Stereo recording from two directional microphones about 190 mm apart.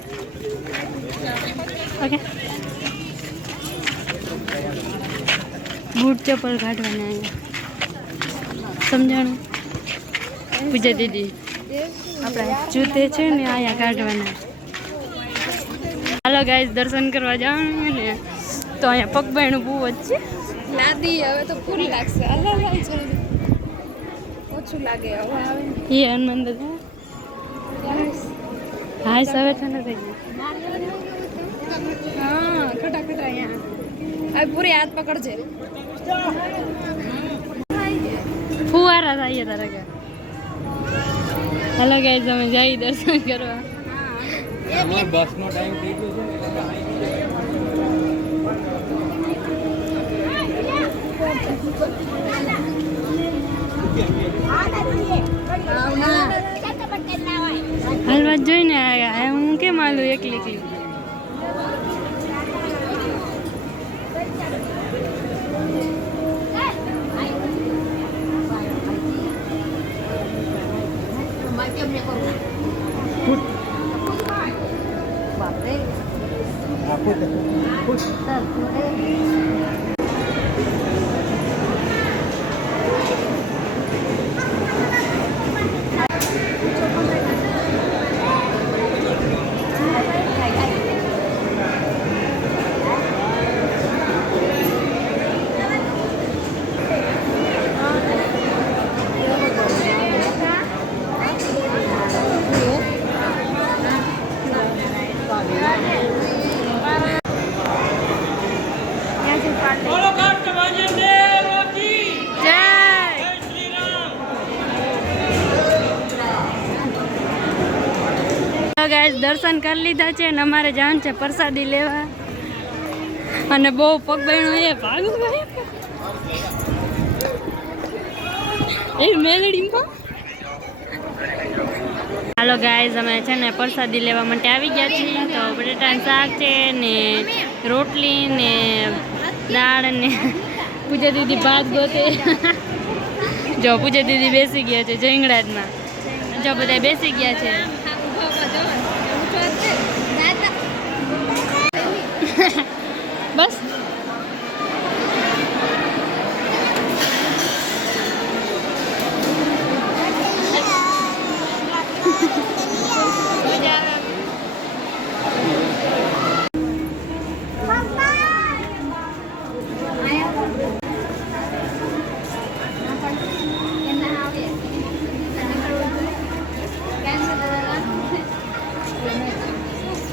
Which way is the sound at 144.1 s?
15° left (ahead or behind).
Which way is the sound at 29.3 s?
15° right (ahead or behind).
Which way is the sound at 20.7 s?
60° right (ahead or behind).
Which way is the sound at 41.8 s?
30° left (ahead or behind).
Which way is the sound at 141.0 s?
25° left (ahead or behind).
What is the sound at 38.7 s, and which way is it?
A woman's voice, 25° left (ahead or behind).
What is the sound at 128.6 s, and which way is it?
Speech, 30° left (ahead or behind).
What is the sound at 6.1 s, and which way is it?
Speech, 10° left (ahead or behind).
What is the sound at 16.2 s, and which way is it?
Speech, 10° right (ahead or behind).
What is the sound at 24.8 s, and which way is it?
Speech, 60° right (ahead or behind).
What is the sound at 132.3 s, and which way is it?
A woman's voice, 10° left (ahead or behind).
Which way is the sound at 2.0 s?
25° left (ahead or behind).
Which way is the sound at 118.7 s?
10° left (ahead or behind).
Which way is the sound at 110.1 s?
30° left (ahead or behind).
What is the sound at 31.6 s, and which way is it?
Speech, 60° right (ahead or behind).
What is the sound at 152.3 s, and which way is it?
Speech, 15° right (ahead or behind).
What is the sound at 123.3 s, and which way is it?
Speech, 20° left (ahead or behind).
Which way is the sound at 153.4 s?
30° right (ahead or behind).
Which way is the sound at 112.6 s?
10° left (ahead or behind).